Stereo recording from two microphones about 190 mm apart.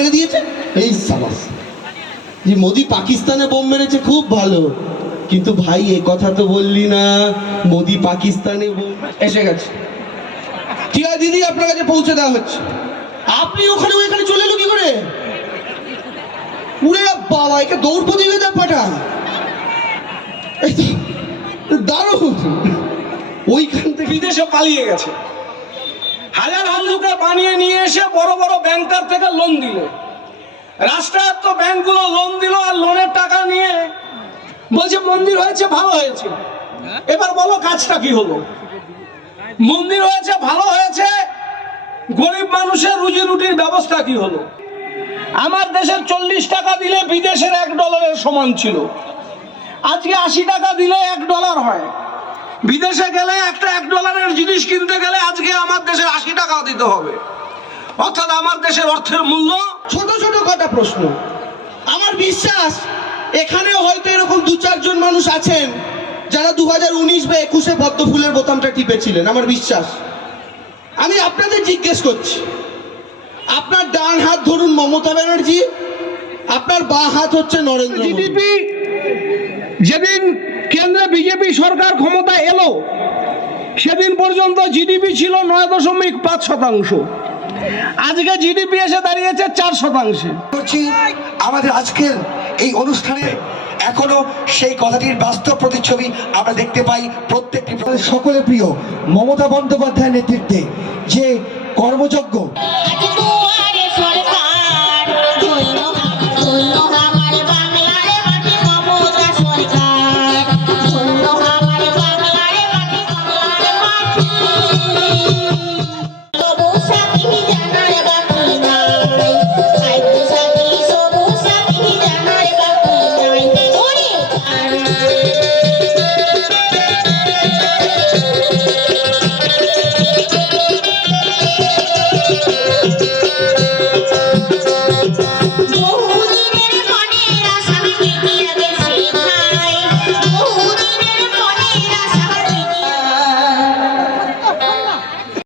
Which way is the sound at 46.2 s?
35° right (ahead or behind).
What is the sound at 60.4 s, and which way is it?
A man's voice, 35° left (ahead or behind).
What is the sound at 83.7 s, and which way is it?
A man's voice, 40° right (ahead or behind).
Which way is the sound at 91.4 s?
25° right (ahead or behind).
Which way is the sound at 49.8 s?
25° right (ahead or behind).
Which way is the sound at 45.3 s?
25° right (ahead or behind).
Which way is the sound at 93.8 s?
70° right (ahead or behind).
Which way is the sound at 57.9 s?
20° right (ahead or behind).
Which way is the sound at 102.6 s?
45° right (ahead or behind).